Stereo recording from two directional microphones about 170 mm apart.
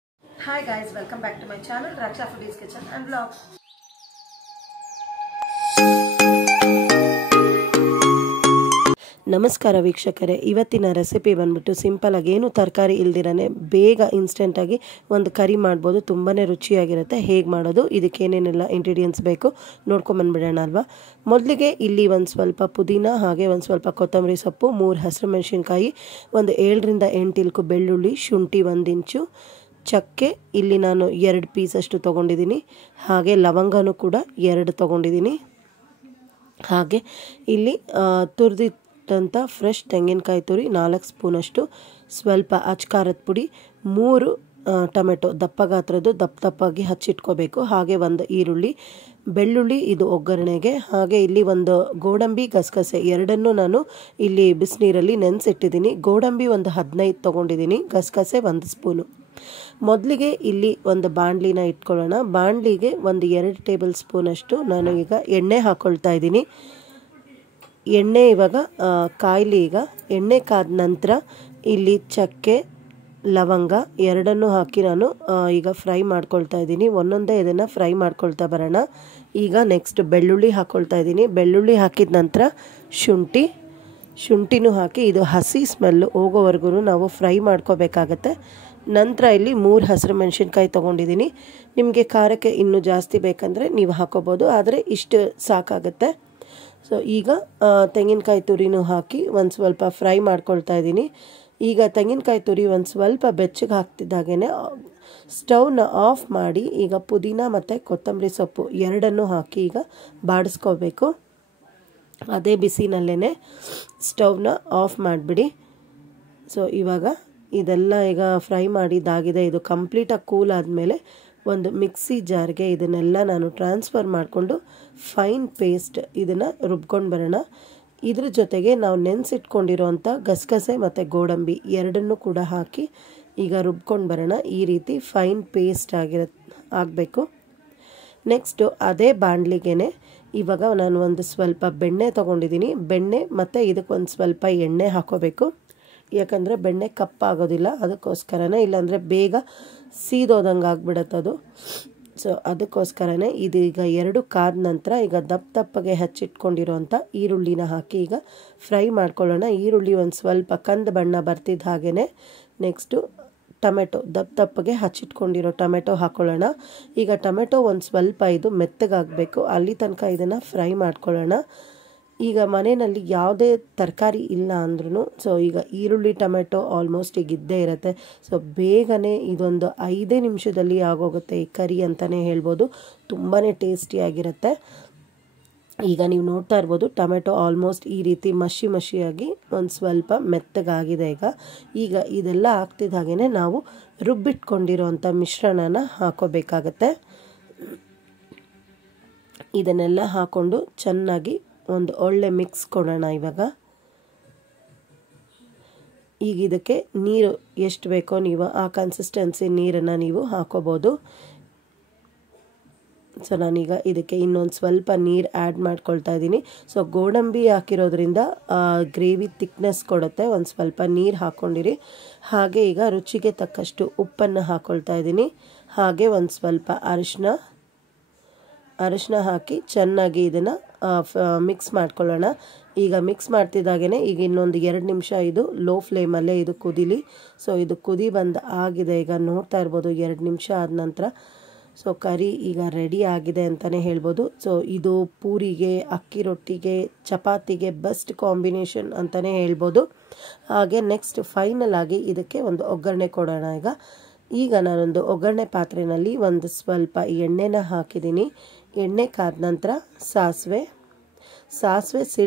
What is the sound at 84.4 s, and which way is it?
Speech, 50° right (ahead or behind).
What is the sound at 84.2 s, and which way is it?
A woman's voice, 30° right (ahead or behind).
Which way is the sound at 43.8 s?
30° right (ahead or behind).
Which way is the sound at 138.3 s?
35° right (ahead or behind).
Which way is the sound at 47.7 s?
40° right (ahead or behind).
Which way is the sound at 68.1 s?
40° right (ahead or behind).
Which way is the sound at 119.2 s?
40° right (ahead or behind).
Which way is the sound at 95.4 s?
40° right (ahead or behind).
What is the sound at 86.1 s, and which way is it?
A woman's voice, 35° right (ahead or behind).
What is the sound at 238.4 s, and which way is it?
A woman's voice, 35° right (ahead or behind).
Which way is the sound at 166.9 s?
35° right (ahead or behind).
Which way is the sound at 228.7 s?
30° right (ahead or behind).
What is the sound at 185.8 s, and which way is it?
A woman's voice, 35° right (ahead or behind).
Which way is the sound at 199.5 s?
40° right (ahead or behind).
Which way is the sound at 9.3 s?
50° right (ahead or behind).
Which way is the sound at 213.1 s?
35° right (ahead or behind).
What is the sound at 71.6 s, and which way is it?
A woman's voice, 40° right (ahead or behind).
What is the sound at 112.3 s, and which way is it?
Speech, 40° right (ahead or behind).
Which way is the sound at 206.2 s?
35° right (ahead or behind).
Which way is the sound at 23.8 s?
45° right (ahead or behind).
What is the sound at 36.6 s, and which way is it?
Speech, 45° right (ahead or behind).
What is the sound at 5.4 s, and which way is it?
Music, centre (ahead or behind).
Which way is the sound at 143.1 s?
40° right (ahead or behind).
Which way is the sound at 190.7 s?
40° right (ahead or behind).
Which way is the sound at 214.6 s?
35° right (ahead or behind).